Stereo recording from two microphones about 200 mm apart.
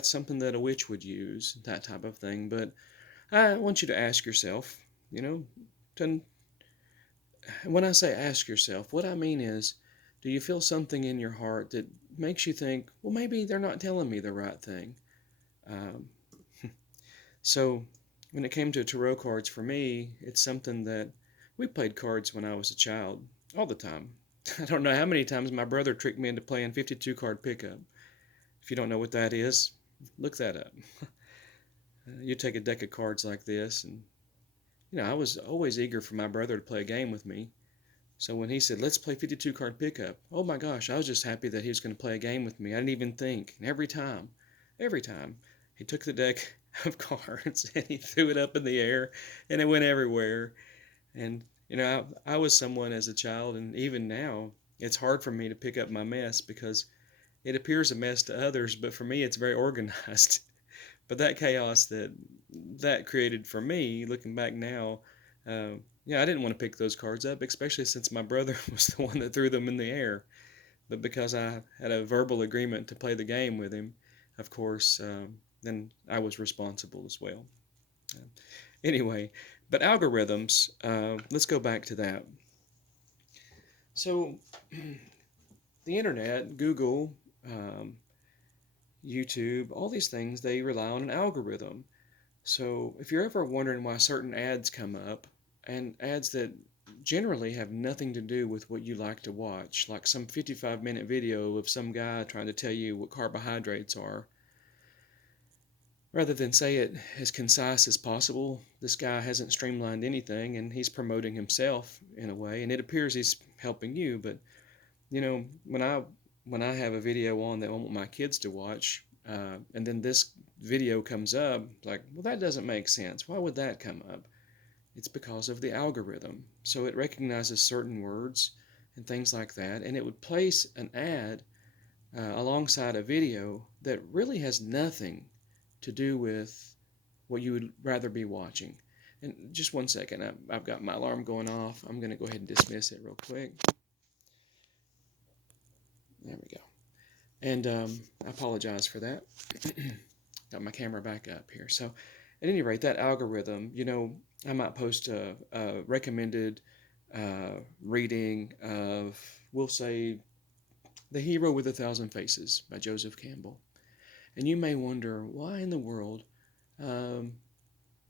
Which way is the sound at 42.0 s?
50° left (ahead or behind).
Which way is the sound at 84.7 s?
40° left (ahead or behind).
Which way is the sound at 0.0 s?
50° left (ahead or behind).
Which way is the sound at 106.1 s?
50° left (ahead or behind).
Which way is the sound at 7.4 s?
55° left (ahead or behind).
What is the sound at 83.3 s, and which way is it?
Whispering, 55° left (ahead or behind).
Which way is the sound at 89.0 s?
45° left (ahead or behind).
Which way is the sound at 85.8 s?
40° left (ahead or behind).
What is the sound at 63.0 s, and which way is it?
Speech, 55° left (ahead or behind).